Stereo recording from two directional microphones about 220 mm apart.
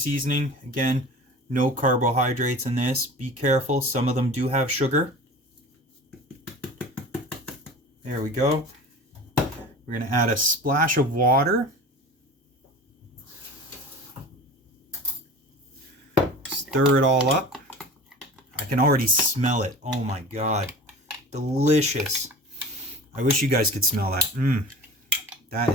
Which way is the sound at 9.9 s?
40° right (ahead or behind).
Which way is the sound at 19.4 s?
35° right (ahead or behind).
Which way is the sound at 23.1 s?
40° right (ahead or behind).